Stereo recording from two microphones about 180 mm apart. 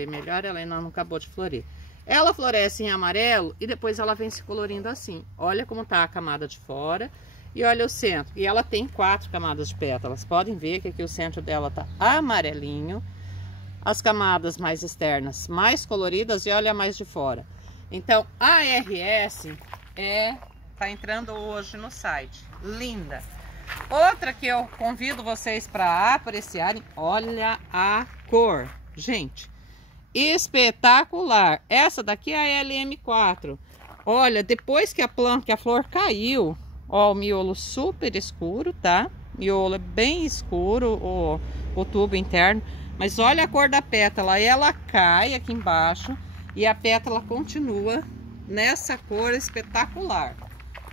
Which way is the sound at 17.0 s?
30° left (ahead or behind).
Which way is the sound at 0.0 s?
45° left (ahead or behind).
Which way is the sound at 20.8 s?
5° left (ahead or behind).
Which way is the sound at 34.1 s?
40° left (ahead or behind).